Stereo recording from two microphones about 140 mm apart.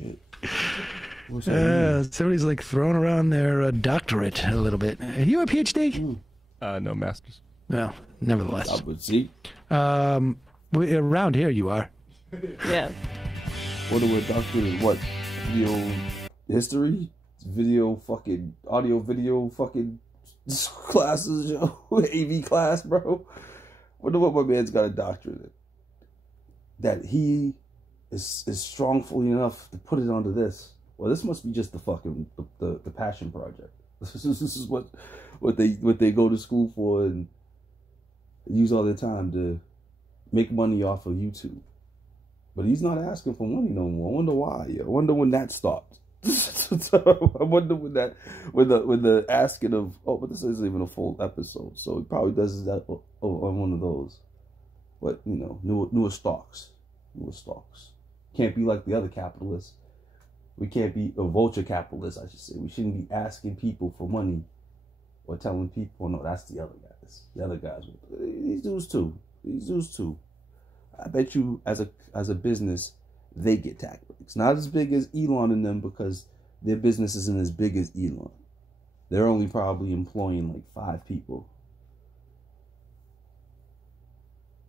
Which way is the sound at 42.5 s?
35° left (ahead or behind).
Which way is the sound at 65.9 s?
25° left (ahead or behind).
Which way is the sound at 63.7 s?
30° left (ahead or behind).